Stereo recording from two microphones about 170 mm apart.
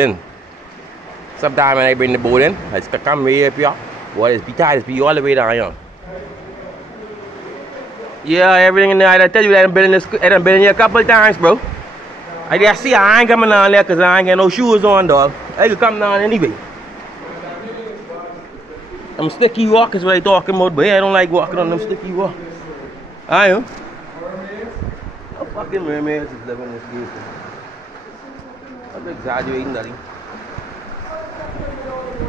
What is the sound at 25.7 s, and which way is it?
Speech, 5° left (ahead or behind).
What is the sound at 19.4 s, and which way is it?
Speech, 35° left (ahead or behind).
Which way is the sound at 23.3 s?
5° left (ahead or behind).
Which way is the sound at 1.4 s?
15° right (ahead or behind).